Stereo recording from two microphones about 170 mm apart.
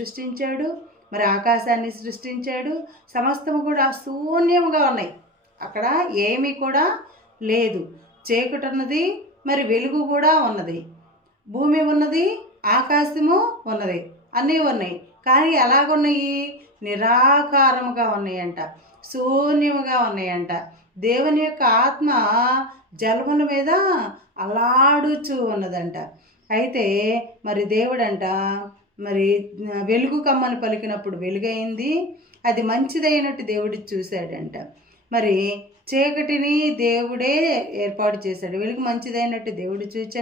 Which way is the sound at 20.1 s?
60° right (ahead or behind).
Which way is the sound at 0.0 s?
60° right (ahead or behind).